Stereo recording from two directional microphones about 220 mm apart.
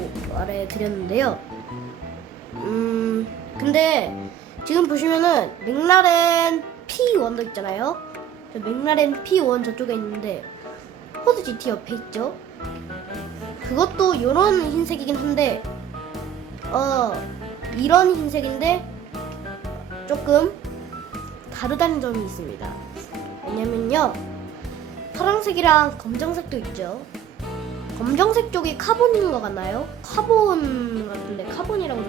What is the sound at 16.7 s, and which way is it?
A woman's voice, 15° left (ahead or behind).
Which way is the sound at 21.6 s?
10° left (ahead or behind).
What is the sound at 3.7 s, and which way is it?
Speech, 5° left (ahead or behind).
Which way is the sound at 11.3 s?
15° left (ahead or behind).